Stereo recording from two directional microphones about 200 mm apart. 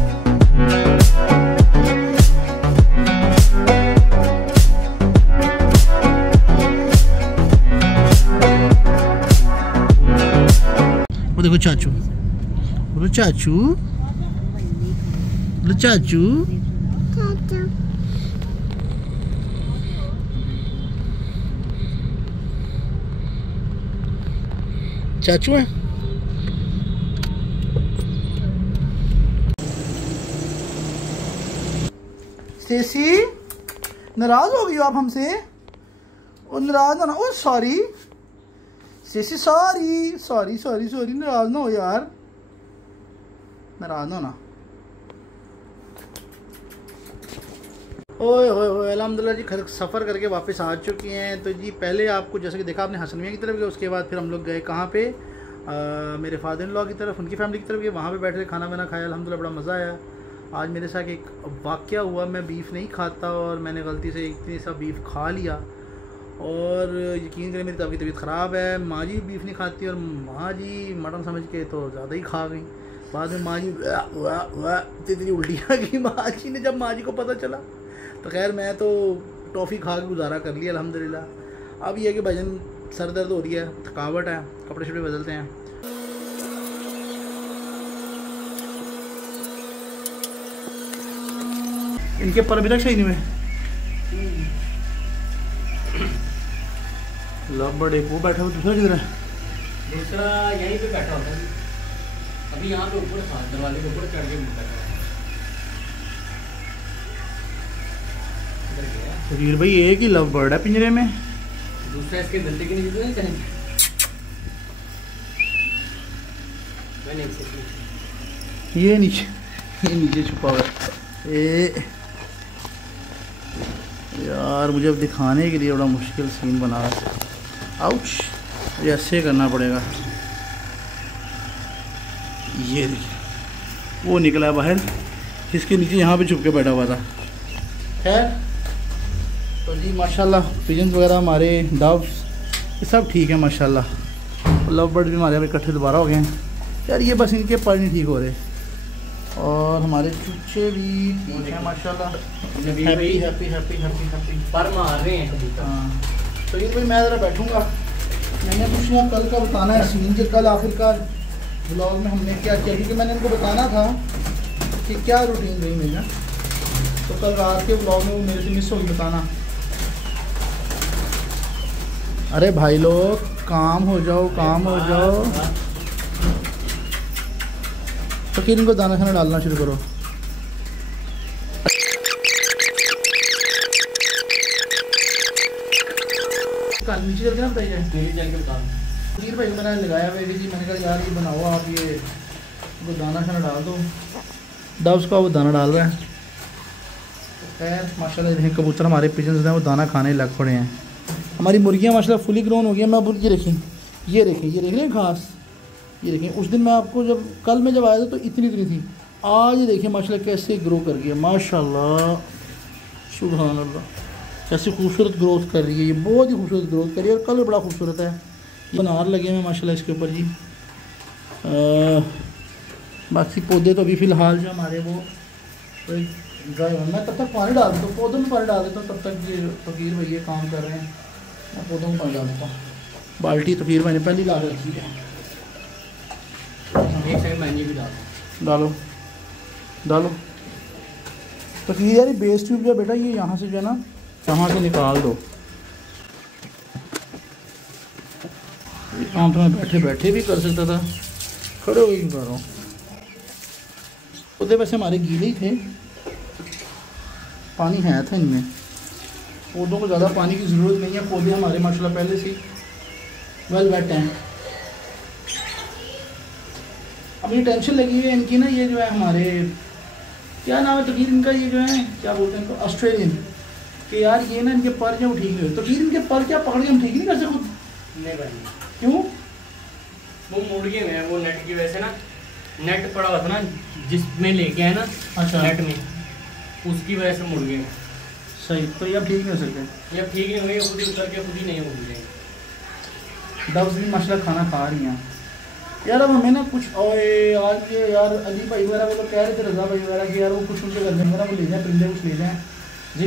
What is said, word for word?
वो देखो चाचू, बोलो चाचू, बोलो चाचू। चाचू है। स्टेसी, नाराज हो गई हो आप हमसे? और नाराज ना हो। Sorry Stacy, sorry sorry sorry sorry, नाराज ना हो यार, नाराज ना होना। ओए ओए ओए, अल्हम्दुलिल्लाह जी सफ़र करके वापस आ चुके हैं। तो जी पहले आपको जैसे कि देखा आपने हसन मियां की तरफ गए, उसके बाद फिर हम लोग गए कहाँ पे, आ, मेरे फादर इन लॉ की तरफ, उनकी फैमिली की तरफ गए। वहाँ पे बैठे खाना वाना खाया, अल्हम्दुलिल्लाह बड़ा मज़ा आया। आज मेरे साथ एक वाक़या हुआ, मैं बीफ नहीं खाता और मैंने गलती से इतनी सा बीफ खा लिया और यकीन करें मेरी तबीयत तबीयत ख़राब है। माँ जी बीफ नहीं खाती और माँ जी मटन समझ के तो ज़्यादा ही खा गई। बाद में माँ जी इतनी उल्टी आ गई माँ जी ने, जब माँ जी को पता चला। तो खैर मैं तो टॉफ़ी खा के गुजारा कर लिया अल्हम्दुलिल्लाह। अब ये है कि भजन सर दर्द हो रही है, थकावट है, कपड़े शपड़े बदलते हैं। इनके पर अभी तक सही नहीं हुए। लबड़ एक वो बैठा हुआ, दूसरा किधर है? दूसरा यहीं पे बैठा होता है अभी, यहाँ पे ऊपर था, दरवाजे के ऊपर चढ़ के बैठा है। वीर भाई एक ही लव बर्ड है पिंजरे में, दूसरा इसके दंते के नीचे तो नहीं चलेंगे। ये नीचे, ये नीचे छुपा हुआ है। ए यार मुझे अब दिखाने के लिए बड़ा मुश्किल सीन बना रहा है। आउच, ये ऐसे करना पड़ेगा। ये देखिए वो निकला है बाहर, इसके नीचे यहाँ पे छुप के बैठा हुआ था। खैर तो जी माशाल्लाह पिजन्स वगैरह हमारे डव्स ये सब ठीक है माशाल्लाह। लव बर्ड भी हमारे यहाँ इकट्ठे दोबारा हो गए हैं यार। ये बस इनके पर नहीं ठीक हो रहे और हमारे चूचे भी ठीक हैं माशाल्लाह। Happy happy happy happy happy पर मार रहे हैं कबूतर। हाँ तो ये भाई मैं ज़रा बैठूँगा, मैंने पूछना कल का बताना है यास्मीन के, कल आखिरकार ब्लॉग में हमने क्या किया, क्योंकि मैंने इनको बताना था कि क्या रूटीन रही मेरा, तो कल रात के ब्लॉग में वो मेरे से मिस होगी बताना। अरे भाई लोग काम हो जाओ, काम हो जाओ। फ़कीर इनको दाना खाना डालना शुरू करो। नीचे चल के ना बताइए, नीचे चल के बता। फ़कीर भाई मैंने लगाया हुआ जी, मैंने कहा यार ये बनाओ आप, ये वो दाना खाना डाल दो। दब्स का वो दाना डाल रहा है। तो खैर माशाल्लाह देखें कबूतर हमारे पिजन्स हैं वो दाना खाने लग पड़े हैं। हमारी मुर्गियाँ माशाल्लाह फुली ग्रोन हो गई हैं। मैं अब ये देखें, ये देखें, ये देख रहे हैं घास, ये देखें। उस दिन मैं आपको जब कल मैं जब आया था तो इतनी इतनी थी, आज देखें माशाल्लाह कैसे ग्रो कर गई है। माशाल्लाह सुभान अल्लाह, कैसी खूबसूरत ग्रोथ कर रही है, ये बहुत ही खूबसूरत ग्रोथ कर रही है और कलर बड़ा खूबसूरत है। ये अनार लगे हुए माशाल्लाह इसके ऊपर जी। आ, बाकी पौधे तो अभी फ़िलहाल जो हमारे वो तो मैं तब तक पानी डाल देता हूँ, पौधों में पानी डाल देता हूँ, तब तक ये फ़कीर भाई ये काम कर रहे हैं। मैं पौधों में पानी डाल देता हूँ। बाल्टी तो फिर मैंने पहले ला रखी है, एक साइड मैंने भी डाल डालो डालो तो फिर यार बेस ट्यूब जो बेटा ये यहाँ से जो है ना यहाँ से निकाल दो। ये काम तो मैं बैठे बैठे भी कर सकता था, खड़े हो गए क्यों कर रहा हूँ। पौधे वैसे हमारे गीले ही थे, पानी है था इनमें, पौधों को ज़्यादा पानी की ज़रूरत नहीं है। पौधे हमारे माशाल्लाह पहले से वेल वेट हैं। अब ये टेंशन लगी हुई है इनकी ना, ये जो है हमारे क्या नाम है तकीर इनका, ये जो है क्या बोलते हैं इनको, ऑस्ट्रेलियन, कि यार ये ना इनके पर जो ठीक नहीं हुए। तकीर इनके पर क्या पकड़ के हम ठीक नहीं कर सकते खुद? नहीं भाई। क्यों? वो मुड़ गए हैं, वो नेट की वजह से ना, नेट पड़ा हुआ था ना जिसमें लेके आए ना, अच्छा नेट में, उसकी वजह से मुड़ गए। सही, तो ये अब ठीक नहीं हो सकते, ये अब ठीक नहीं होंगे, खुद ही उतर के खुद ही नहीं मुड़ गए। डब्स भी माशाल्लाह खाना खा रही हैं यार। अब हमें ना कुछ और आज ये यार अली भाई वगैरह वो लोग कह रहे थे, रज़ा भाई वगैरह कि यार वो कुछ उनके घर में वो ले जाए परिंदे, कुछ ले जाएँ।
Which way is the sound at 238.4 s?
10° right (ahead or behind).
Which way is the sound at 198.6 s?
Centre (ahead or behind).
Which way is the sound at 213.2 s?
40° left (ahead or behind).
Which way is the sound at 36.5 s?
15° left (ahead or behind).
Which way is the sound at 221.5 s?
40° left (ahead or behind).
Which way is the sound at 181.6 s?
Centre (ahead or behind).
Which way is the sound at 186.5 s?
Centre (ahead or behind).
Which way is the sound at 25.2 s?
65° left (ahead or behind).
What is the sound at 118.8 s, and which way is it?
Speech, 20° right (ahead or behind).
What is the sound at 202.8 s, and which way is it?
A man's voice, 15° left (ahead or behind).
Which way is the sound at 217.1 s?
25° left (ahead or behind).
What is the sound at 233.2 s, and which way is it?
Speech, centre (ahead or behind).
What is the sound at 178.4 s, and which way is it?
Speech, 20° right (ahead or behind).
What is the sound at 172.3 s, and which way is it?
Speech, 10° right (ahead or behind).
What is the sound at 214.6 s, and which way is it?
Speech, 30° left (ahead or behind).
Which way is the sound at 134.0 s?
5° right (ahead or behind).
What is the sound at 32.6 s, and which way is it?
Speech, 15° left (ahead or behind).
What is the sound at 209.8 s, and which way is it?
A man's voice, 30° left (ahead or behind).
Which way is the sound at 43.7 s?
15° left (ahead or behind).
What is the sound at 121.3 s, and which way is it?
Speech, 15° left (ahead or behind).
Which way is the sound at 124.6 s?
10° right (ahead or behind).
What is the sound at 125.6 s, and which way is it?
Speech, 10° left (ahead or behind).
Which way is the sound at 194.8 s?
5° right (ahead or behind).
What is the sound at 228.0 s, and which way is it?
Speech, 15° left (ahead or behind).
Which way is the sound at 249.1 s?
5° right (ahead or behind).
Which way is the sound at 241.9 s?
15° left (ahead or behind).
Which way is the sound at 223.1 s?
45° left (ahead or behind).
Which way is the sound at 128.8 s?
Centre (ahead or behind).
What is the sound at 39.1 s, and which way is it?
Speech, 15° left (ahead or behind).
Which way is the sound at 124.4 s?
Centre (ahead or behind).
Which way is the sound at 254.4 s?
Centre (ahead or behind).